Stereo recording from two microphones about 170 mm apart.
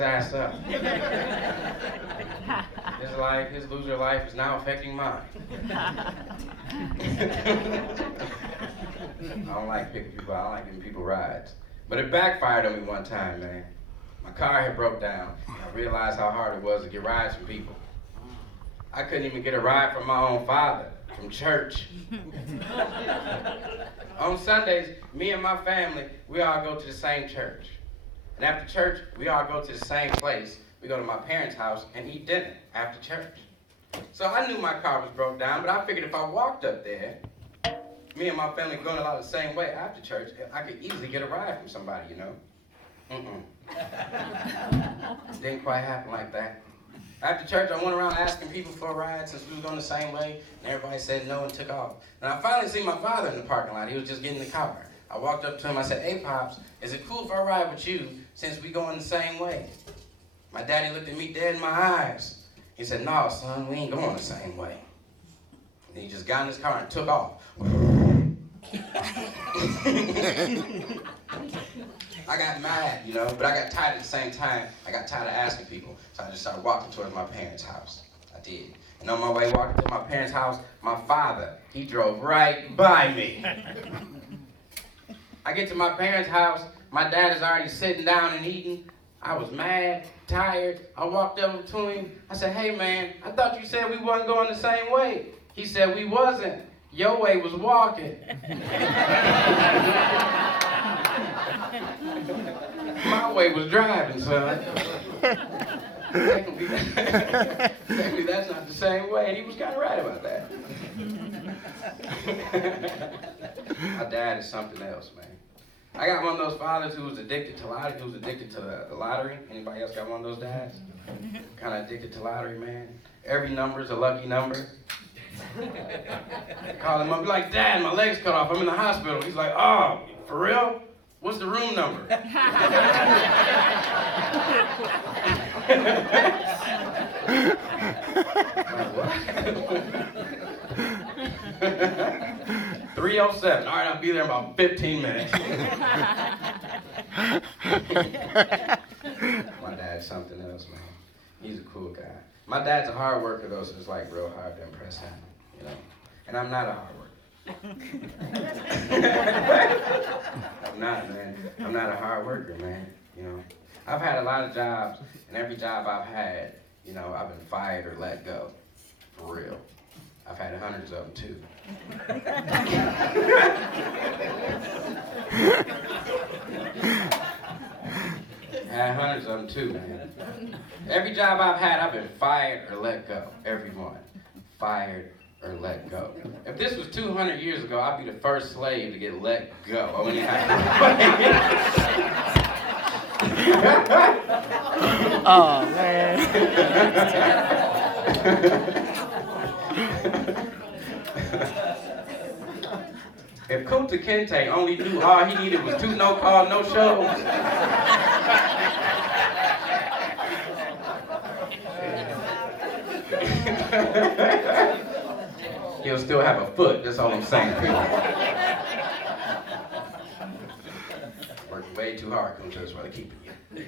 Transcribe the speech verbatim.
ass up. His life, his loser life is now affecting mine. I don't like picking people out, I like giving people rides. But it backfired on me one time, man. My car had broke down. I realized how hard it was to get rides from people. I couldn't even get a ride from my own father, from church. On Sundays, me and my family, we all go to the same church. And after church, we all go to the same place. We go to my parents' house and eat dinner after church. So I knew my car was broke down, but I figured if I walked up there, me and my family going a lot the same way after church, I could easily get a ride from somebody, you know? Mm-mm. Didn't quite happen like that. After church, I went around asking people for a ride since we were going the same way, and everybody said no and took off. And I finally seen my father in the parking lot. He was just getting in the car. I walked up to him, I said, "Hey, Pops, is it cool if I ride with you since we going the same way?" My daddy looked at me dead in my eyes. He said, "No, son, we ain't going the same way." And he just got in his car and took off. I got mad, you know, but I got tired at the same time. I got tired of asking people, so I just started walking towards my parents' house. I did. And on my way walking to my parents' house, my father, he drove right by me. I get to my parents' house, my dad is already sitting down and eating. I was mad, tired. I walked over to him. I said, "Hey, man, I thought you said we wasn't going the same way." He said, "We wasn't. Your way was walking." My way was driving, son. Technically, technically, that's not the same way, and he was kind of right about that. My dad is something else, man. I got one of those fathers who was addicted to lottery, who was addicted to the, the lottery. Anybody else got one of those dads? Kind of addicted to lottery, man. Every number is a lucky number. I call him up, be like, "Dad, my leg's cut off. I'm in the hospital." He's like, "Oh, for real? What's the room number?" Like, what? three oh seven. All right, I'll be there in about fifteen minutes. My dad's something else, man. He's a cool guy. My dad's a hard worker, though, so it's like real hard to impress him, you know. And I'm not a hard worker. I'm not, man. I'm not a hard worker, man. You know, I've had a lot of jobs, and every job I've had, you know, I've been fired or let go. For real. I've had hundreds of them too. I had hundreds of them too, man. Every job I've had, I've been fired or let go. Every one. Fired or let go. If this was two hundred years ago, I'd be the first slave to get let go. I wouldn't even have to Oh, man. If Kunta Kinte only knew all he needed was two no-call, no-shows. He'll still have a foot, that's all I'm saying, people. Working way too hard, Kunta, that's why they keep it.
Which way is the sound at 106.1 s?
15° right (ahead or behind).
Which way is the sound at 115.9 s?
5° left (ahead or behind).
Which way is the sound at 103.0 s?
10° right (ahead or behind).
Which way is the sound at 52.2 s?
15° left (ahead or behind).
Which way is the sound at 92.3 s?
15° left (ahead or behind).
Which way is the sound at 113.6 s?
10° right (ahead or behind).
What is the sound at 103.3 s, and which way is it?
Speech, 10° left (ahead or behind).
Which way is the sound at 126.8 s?
10° left (ahead or behind).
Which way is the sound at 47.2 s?
20° left (ahead or behind).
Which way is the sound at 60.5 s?
15° left (ahead or behind).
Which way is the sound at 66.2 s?
15° left (ahead or behind).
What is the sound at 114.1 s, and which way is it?
Speech, 5° left (ahead or behind).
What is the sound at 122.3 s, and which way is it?
A man's voice, 10° left (ahead or behind).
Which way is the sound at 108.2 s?
10° left (ahead or behind).